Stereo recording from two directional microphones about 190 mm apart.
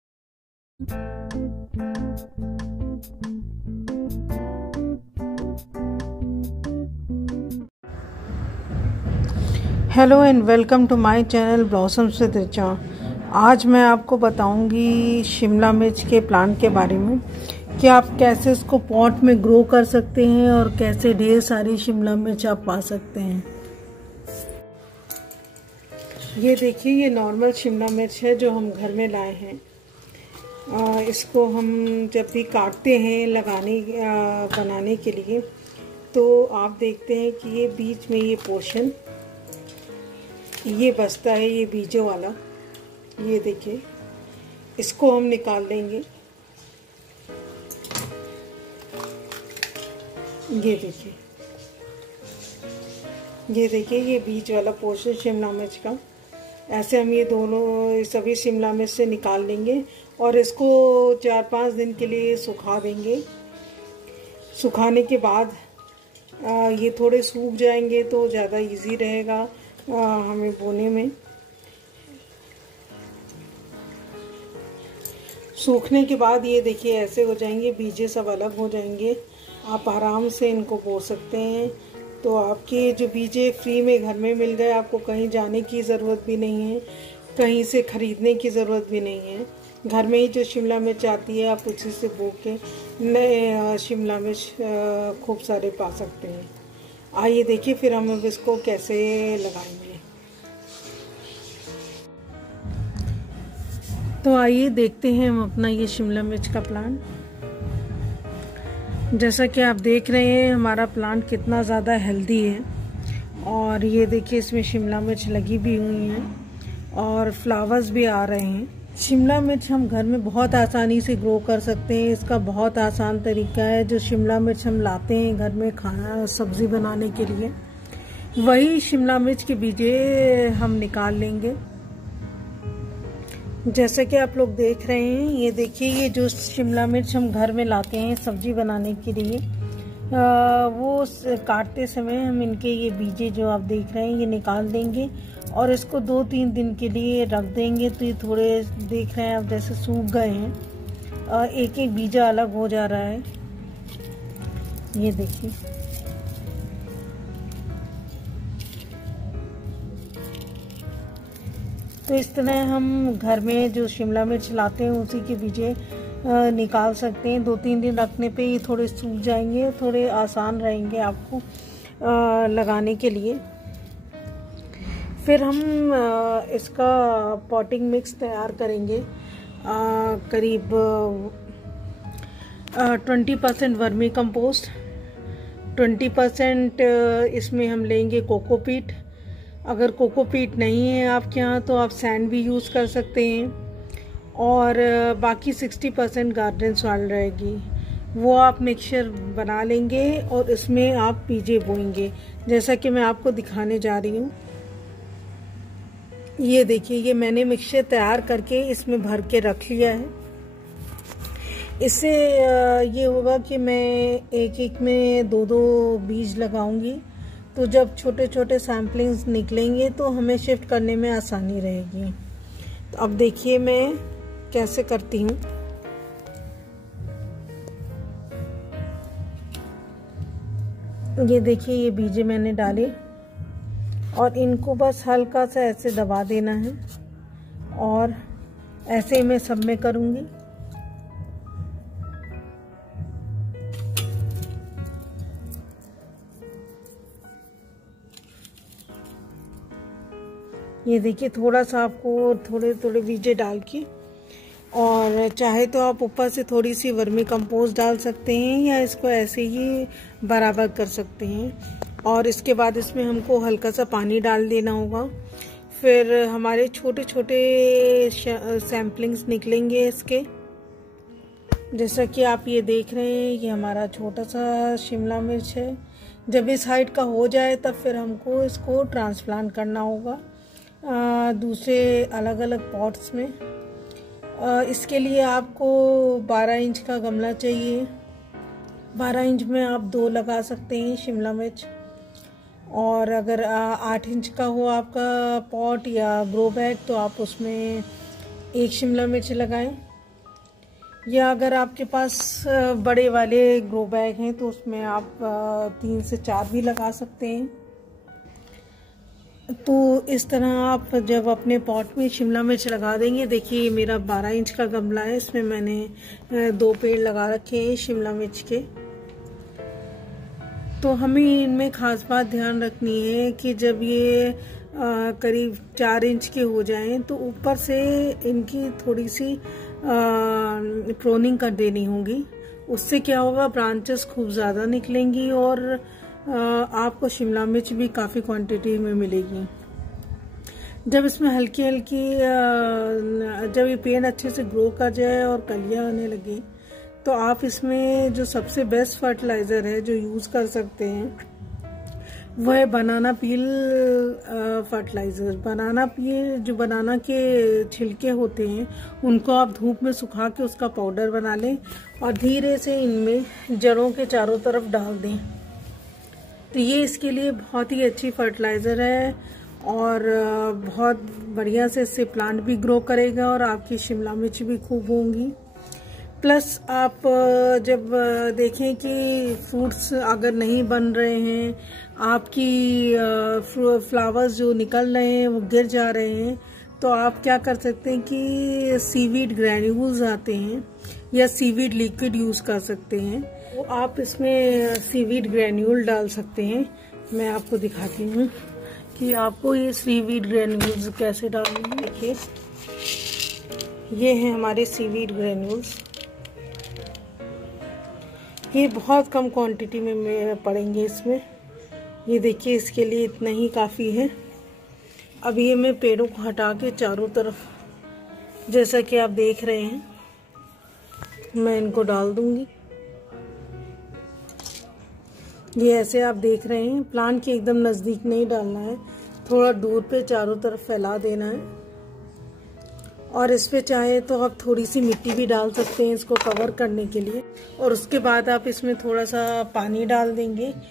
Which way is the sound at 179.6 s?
Centre (ahead or behind).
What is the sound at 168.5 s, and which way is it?
Speech, 15° left (ahead or behind).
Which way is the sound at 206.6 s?
10° left (ahead or behind).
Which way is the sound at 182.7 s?
5° left (ahead or behind).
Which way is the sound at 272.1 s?
10° left (ahead or behind).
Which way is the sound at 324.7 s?
15° left (ahead or behind).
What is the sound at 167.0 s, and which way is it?
Speech, 10° left (ahead or behind).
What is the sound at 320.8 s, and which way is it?
Speech, 10° left (ahead or behind).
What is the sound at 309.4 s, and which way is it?
Speech, 5° left (ahead or behind).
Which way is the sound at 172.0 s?
10° left (ahead or behind).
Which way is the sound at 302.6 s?
5° left (ahead or behind).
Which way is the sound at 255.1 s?
20° left (ahead or behind).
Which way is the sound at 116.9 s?
15° left (ahead or behind).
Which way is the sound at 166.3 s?
5° left (ahead or behind).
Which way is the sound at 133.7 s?
10° left (ahead or behind).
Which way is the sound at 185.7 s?
5° left (ahead or behind).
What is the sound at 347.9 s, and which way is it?
Speech, 10° left (ahead or behind).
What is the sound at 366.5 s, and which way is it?
Speech, 10° left (ahead or behind).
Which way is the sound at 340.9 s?
10° left (ahead or behind).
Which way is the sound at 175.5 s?
5° left (ahead or behind).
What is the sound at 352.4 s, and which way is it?
Speech, 10° left (ahead or behind).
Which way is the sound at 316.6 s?
25° left (ahead or behind).